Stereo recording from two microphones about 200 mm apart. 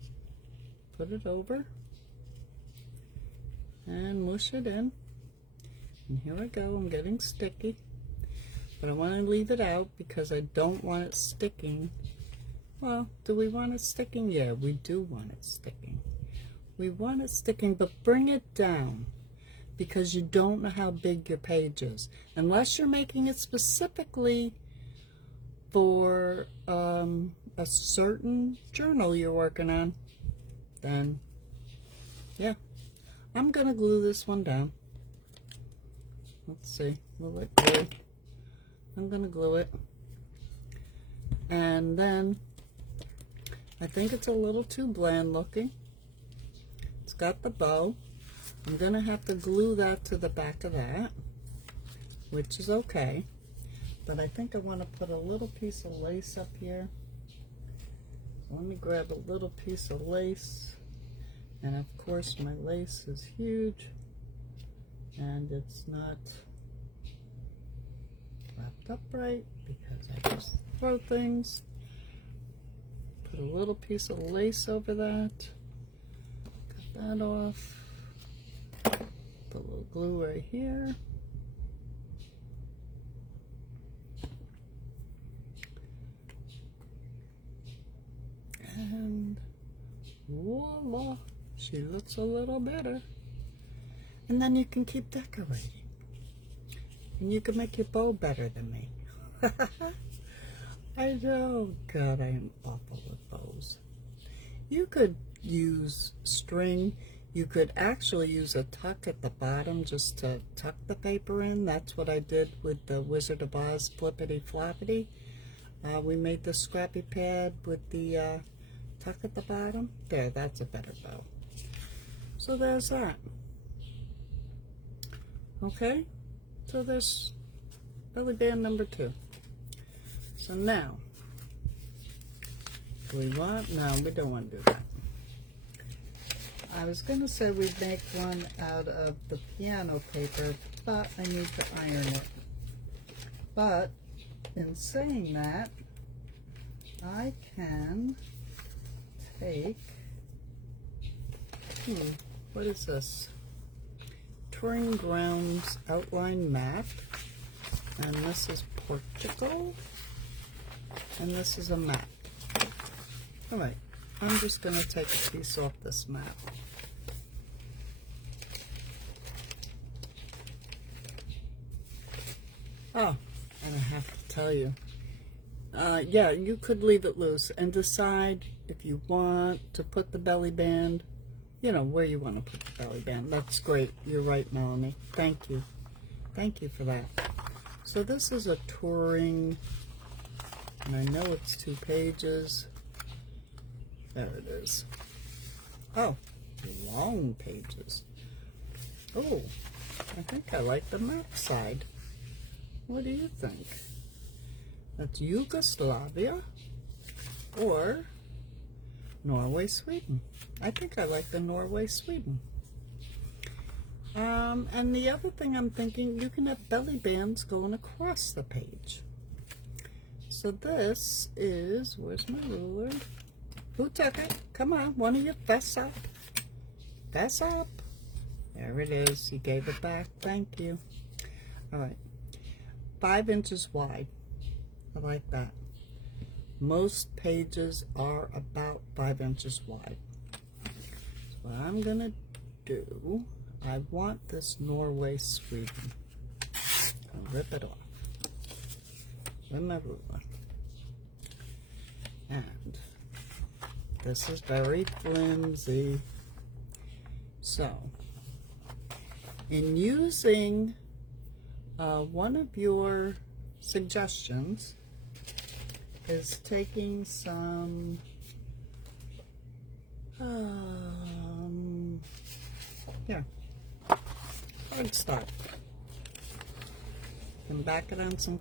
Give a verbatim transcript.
Put it over and mush it in. And here I go, I'm getting sticky. But I want to leave it out because I don't want it sticking. Well, do we want it sticking? Yeah, we do want it sticking. We want it sticking, but bring it down because you don't know how big your page is. Unless you're making it specifically for um, a certain journal you're working on, then yeah. I'm going to glue this one down. Let's see. Will it glue? I'm going to glue it. And then I think it's a little too bland looking. It's got the bow. I'm going to have to glue that to the back of that, which is okay. But I think I want to put a little piece of lace up here. So let me grab a little piece of lace. And of course my lace is huge and it's not wrapped up right because I just throw things. Put a little piece of lace over that. Cut that off. Put a little glue right here. And voila, she looks a little better. And then you can keep decorating. And you can make your bow better than me. I know, God, I am awful with bows. You could use string. You could actually use a tuck at the bottom just to tuck the paper in. That's what I did with the Wizard of Oz Flippity Floppity. Uh, we made the scrappy pad with the uh, tuck at the bottom. There, that's a better bow. So there's that. Okay, so there's belly band number two. So now, we want, no, we don't want to do that. I was going to say we'd make one out of the piano paper, but I need to iron it. But in saying that, I can take, hmm, what is this? Touring Grounds outline map, and this is Portugal, and this is a map. All right, I'm just going to take a piece off this map. Oh, and I have to tell you, uh, yeah, you could leave it loose and decide if you want to put the belly band, you know, where you want to put the belly band. That's great. You're right, Melanie. Thank you. Thank you for that. So this is a touring, and I know it's two pages. There it is. Oh, long pages. Oh, I think I like the map side. What do you think? That's Yugoslavia or Norway, Sweden. I think I like the Norway, Sweden. Um, and the other thing I'm thinking, you can have belly bands going across the page. So this is, where's my ruler? Who took it? Come on, one of you, fess up. Fess up. There it is. You gave it back. Thank you. All right. Five inches wide. I like that. Most pages are about five inches wide. So what I'm going to do, I want this Norway, Sweden. I'll rip it off with my ruler. And this is very flimsy. So, in using uh, one of your suggestions is taking some um, here, cardstock. You can back it on some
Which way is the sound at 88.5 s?
55° right (ahead or behind).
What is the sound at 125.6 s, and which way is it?
Speech, 65° right (ahead or behind).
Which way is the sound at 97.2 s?
60° right (ahead or behind).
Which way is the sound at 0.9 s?
60° right (ahead or behind).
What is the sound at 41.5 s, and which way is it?
Speech, 60° right (ahead or behind).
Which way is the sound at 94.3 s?
60° right (ahead or behind).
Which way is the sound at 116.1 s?
60° right (ahead or behind).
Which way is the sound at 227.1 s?
65° right (ahead or behind).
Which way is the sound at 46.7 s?
65° right (ahead or behind).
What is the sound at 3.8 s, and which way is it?
Speech, 60° right (ahead or behind).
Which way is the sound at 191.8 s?
65° right (ahead or behind).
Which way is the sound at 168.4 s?
50° right (ahead or behind).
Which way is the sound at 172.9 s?
65° right (ahead or behind).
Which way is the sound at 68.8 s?
65° right (ahead or behind).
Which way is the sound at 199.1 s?
65° right (ahead or behind).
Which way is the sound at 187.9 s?
65° right (ahead or behind).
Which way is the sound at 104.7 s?
60° right (ahead or behind).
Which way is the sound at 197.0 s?
65° right (ahead or behind).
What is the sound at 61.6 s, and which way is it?
Speech, 60° right (ahead or behind).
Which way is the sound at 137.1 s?
55° right (ahead or behind).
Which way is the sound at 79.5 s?
55° right (ahead or behind).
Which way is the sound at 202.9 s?
60° right (ahead or behind).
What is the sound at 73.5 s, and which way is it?
Speech, 55° right (ahead or behind).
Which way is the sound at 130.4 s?
65° right (ahead or behind).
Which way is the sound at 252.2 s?
60° right (ahead or behind).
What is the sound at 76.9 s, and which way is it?
Speech, 60° right (ahead or behind).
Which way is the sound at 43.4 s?
60° right (ahead or behind).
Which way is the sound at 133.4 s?
65° right (ahead or behind).